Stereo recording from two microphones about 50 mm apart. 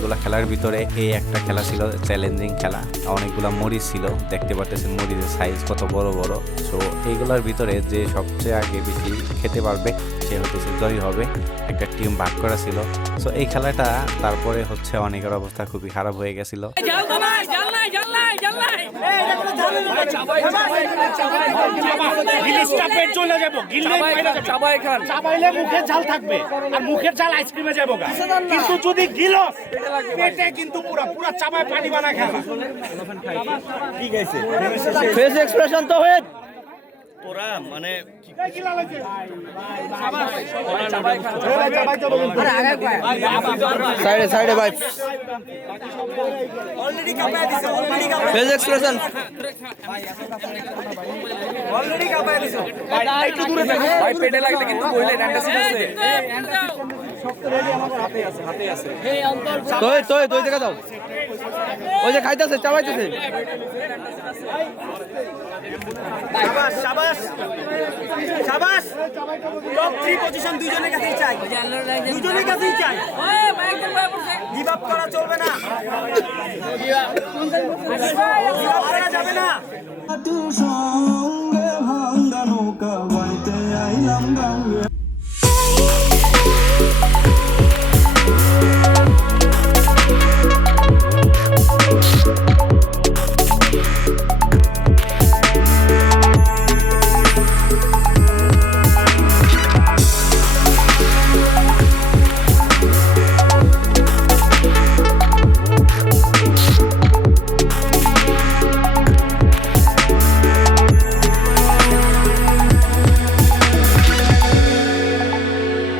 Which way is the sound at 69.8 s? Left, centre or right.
Left.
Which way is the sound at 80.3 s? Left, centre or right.
Left.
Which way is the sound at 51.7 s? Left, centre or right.
Left.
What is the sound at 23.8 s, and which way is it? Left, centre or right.
A man's voice, right.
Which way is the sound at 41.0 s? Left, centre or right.
Right.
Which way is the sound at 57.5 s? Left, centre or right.
Right.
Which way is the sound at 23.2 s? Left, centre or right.
Right.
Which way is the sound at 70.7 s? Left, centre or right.
Left.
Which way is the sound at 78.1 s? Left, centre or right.
Left.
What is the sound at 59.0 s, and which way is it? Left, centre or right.
Speech, centre.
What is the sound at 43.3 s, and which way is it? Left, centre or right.
Speech, left.